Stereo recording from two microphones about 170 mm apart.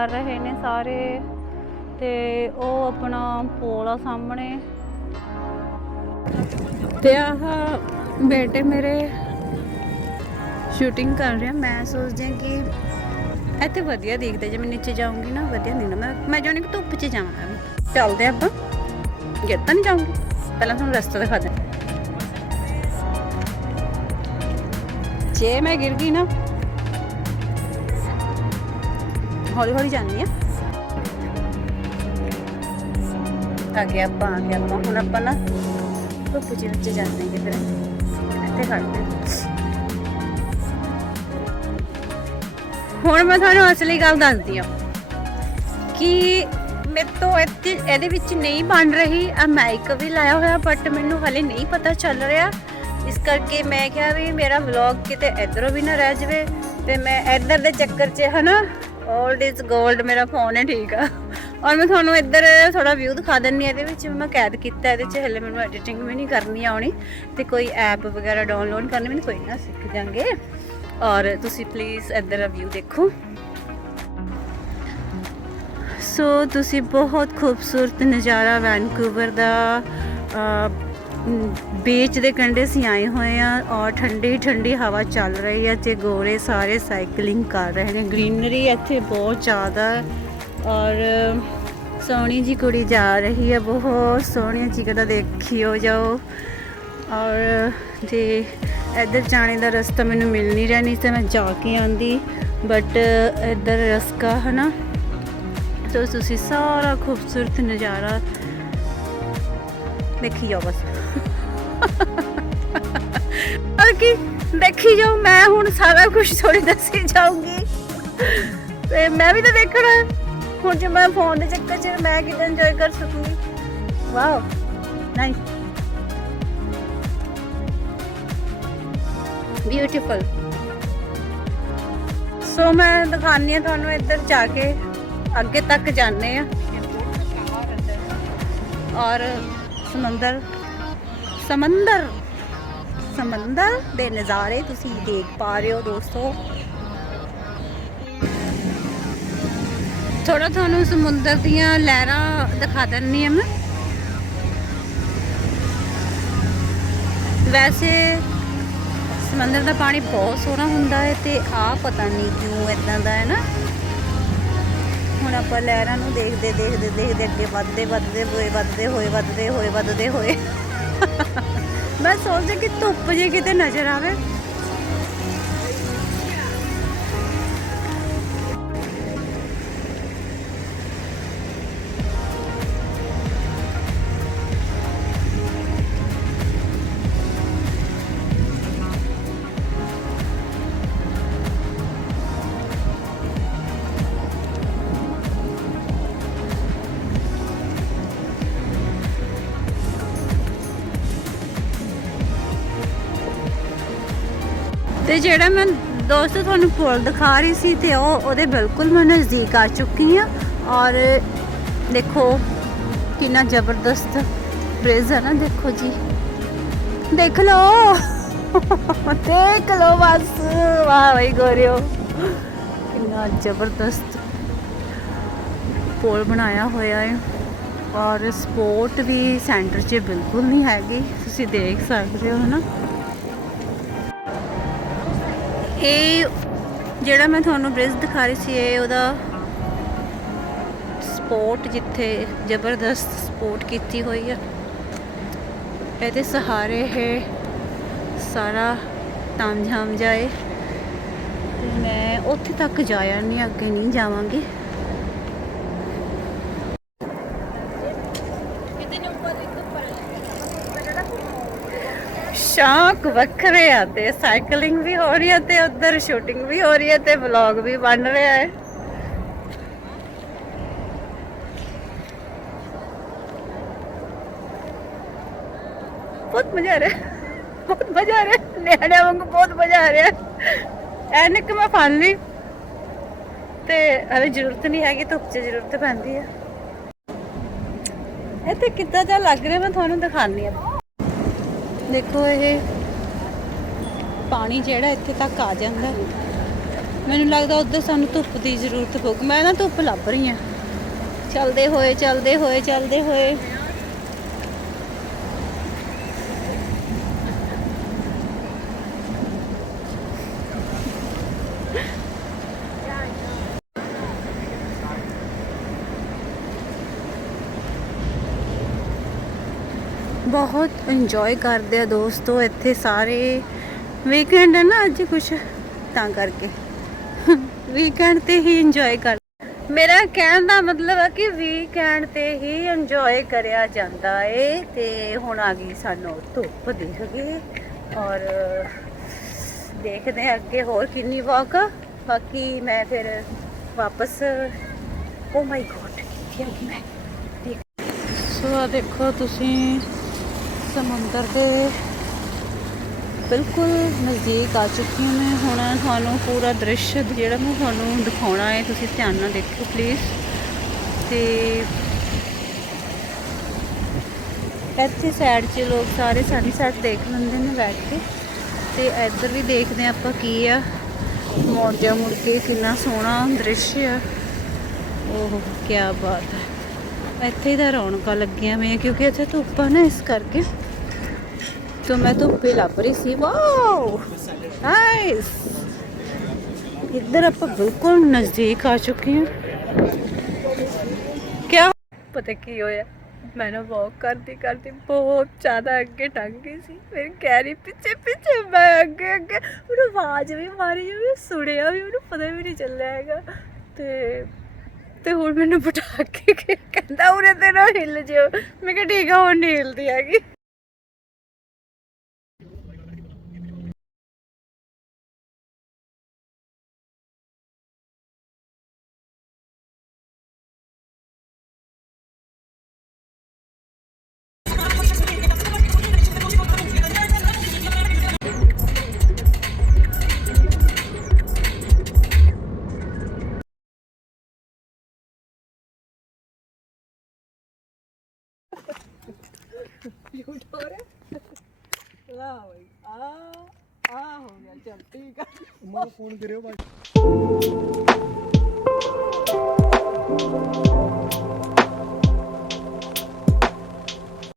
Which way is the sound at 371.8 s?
20° left (ahead or behind).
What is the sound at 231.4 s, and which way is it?
Speech, 10° left (ahead or behind).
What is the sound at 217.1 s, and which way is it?
Speech, 20° left (ahead or behind).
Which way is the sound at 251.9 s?
30° left (ahead or behind).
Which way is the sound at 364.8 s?
5° left (ahead or behind).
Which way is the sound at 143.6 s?
15° left (ahead or behind).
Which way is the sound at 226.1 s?
10° left (ahead or behind).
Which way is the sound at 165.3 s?
10° left (ahead or behind).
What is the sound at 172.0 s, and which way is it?
Speech, 10° left (ahead or behind).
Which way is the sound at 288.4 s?
10° left (ahead or behind).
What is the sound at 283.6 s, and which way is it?
A woman's voice, 5° left (ahead or behind).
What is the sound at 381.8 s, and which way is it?
Speech, 25° left (ahead or behind).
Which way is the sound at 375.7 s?
30° left (ahead or behind).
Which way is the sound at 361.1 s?
10° left (ahead or behind).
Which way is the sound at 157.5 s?
5° left (ahead or behind).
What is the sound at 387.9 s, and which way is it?
Speech, 5° left (ahead or behind).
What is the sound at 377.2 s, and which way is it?
Speech, 30° left (ahead or behind).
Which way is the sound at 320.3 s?
20° left (ahead or behind).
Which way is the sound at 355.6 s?
5° left (ahead or behind).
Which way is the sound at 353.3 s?
15° left (ahead or behind).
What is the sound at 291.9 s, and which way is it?
Speech, 20° left (ahead or behind).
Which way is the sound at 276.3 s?
10° left (ahead or behind).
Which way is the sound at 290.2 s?
5° left (ahead or behind).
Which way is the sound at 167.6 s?
10° left (ahead or behind).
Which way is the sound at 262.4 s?
10° left (ahead or behind).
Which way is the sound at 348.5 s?
5° left (ahead or behind).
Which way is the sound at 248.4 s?
5° left (ahead or behind).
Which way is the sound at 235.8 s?
5° left (ahead or behind).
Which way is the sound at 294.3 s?
25° left (ahead or behind).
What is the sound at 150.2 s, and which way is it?
A woman's voice, centre (ahead or behind).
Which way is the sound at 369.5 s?
25° left (ahead or behind).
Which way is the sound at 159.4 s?
10° left (ahead or behind).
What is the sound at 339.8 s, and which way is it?
Speech, 10° left (ahead or behind).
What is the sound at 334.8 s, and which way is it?
Speech, 10° left (ahead or behind).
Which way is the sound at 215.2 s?
20° left (ahead or behind).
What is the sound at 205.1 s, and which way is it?
Speech, centre (ahead or behind).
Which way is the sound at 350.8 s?
20° left (ahead or behind).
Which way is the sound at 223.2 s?
15° left (ahead or behind).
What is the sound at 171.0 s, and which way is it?
Music, 5° left (ahead or behind).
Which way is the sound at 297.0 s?
30° left (ahead or behind).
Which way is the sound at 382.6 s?
25° left (ahead or behind).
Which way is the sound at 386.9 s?
15° left (ahead or behind).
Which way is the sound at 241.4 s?
5° left (ahead or behind).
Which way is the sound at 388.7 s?
10° right (ahead or behind).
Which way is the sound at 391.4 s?
10° left (ahead or behind).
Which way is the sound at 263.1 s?
5° left (ahead or behind).